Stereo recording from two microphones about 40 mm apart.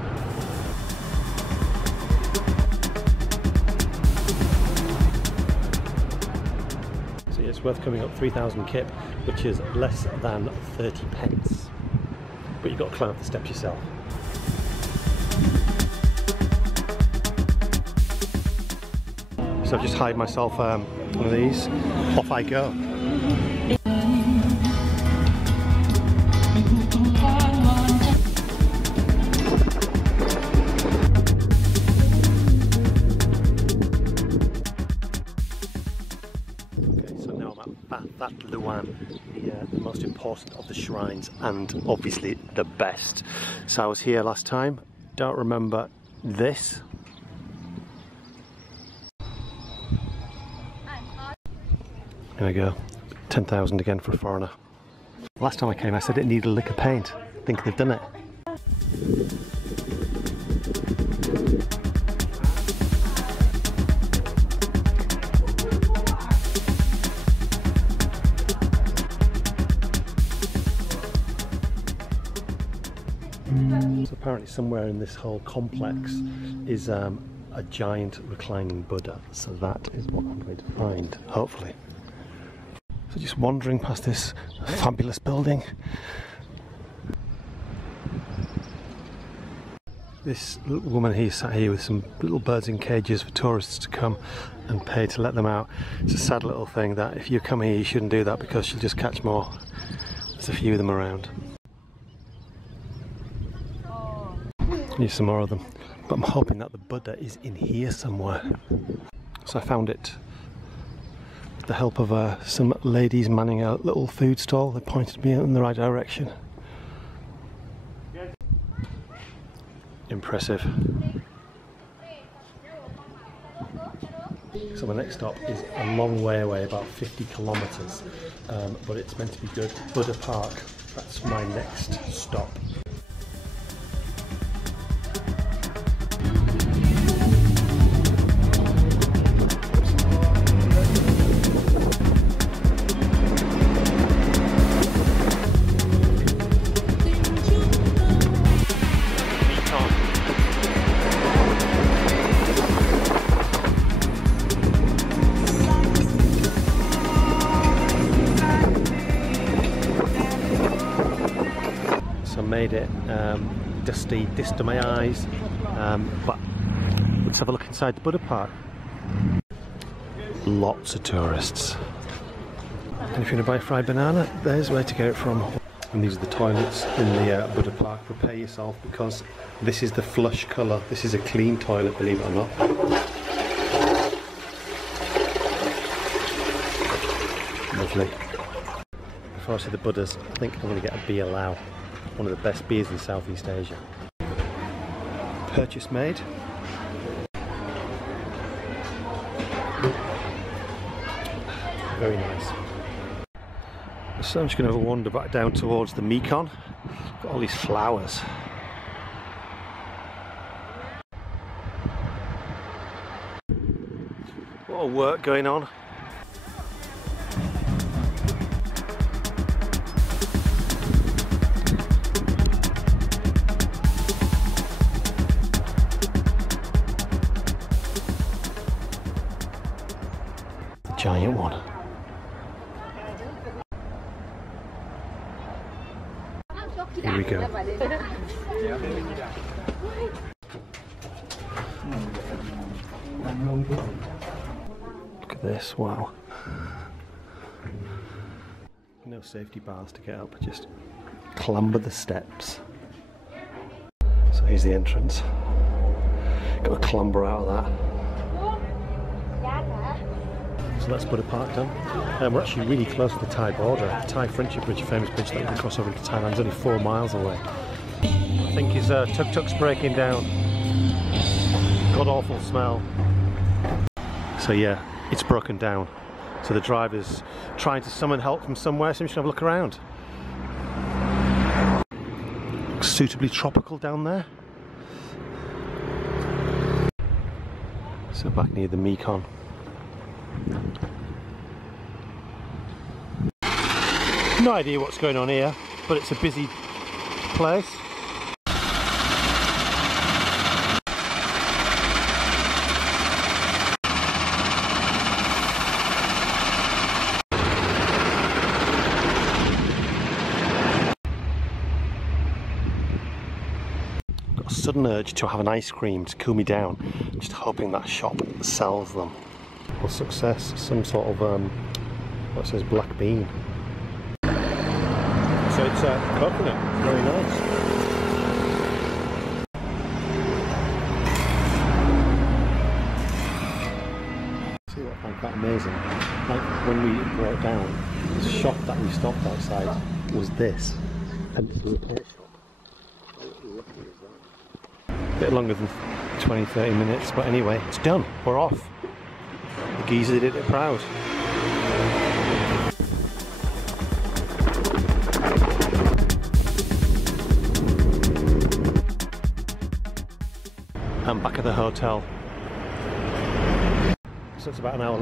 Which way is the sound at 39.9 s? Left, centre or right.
Centre.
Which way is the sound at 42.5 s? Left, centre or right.
Left.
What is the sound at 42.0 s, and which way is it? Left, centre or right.
Speech, left.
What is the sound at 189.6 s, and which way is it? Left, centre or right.
Speech, centre.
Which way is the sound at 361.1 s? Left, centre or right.
Centre.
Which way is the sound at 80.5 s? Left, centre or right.
Right.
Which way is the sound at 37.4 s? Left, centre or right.
Centre.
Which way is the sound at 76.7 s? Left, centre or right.
Centre.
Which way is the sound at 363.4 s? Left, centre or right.
Centre.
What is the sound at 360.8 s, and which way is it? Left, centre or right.
Music, centre.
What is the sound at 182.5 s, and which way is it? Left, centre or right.
Toilet flush, centre.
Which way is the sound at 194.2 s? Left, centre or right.
Centre.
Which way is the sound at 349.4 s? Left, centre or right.
Centre.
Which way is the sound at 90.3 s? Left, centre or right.
Centre.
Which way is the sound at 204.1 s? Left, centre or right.
Centre.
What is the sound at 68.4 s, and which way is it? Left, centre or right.
Music, centre.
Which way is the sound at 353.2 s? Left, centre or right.
Centre.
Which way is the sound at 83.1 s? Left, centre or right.
Centre.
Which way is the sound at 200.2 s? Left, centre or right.
Centre.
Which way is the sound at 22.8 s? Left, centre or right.
Centre.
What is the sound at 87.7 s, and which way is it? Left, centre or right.
Wind noise, right.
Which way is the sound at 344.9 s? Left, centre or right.
Centre.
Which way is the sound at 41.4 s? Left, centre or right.
Centre.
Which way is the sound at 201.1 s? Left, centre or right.
Centre.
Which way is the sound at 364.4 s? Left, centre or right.
Centre.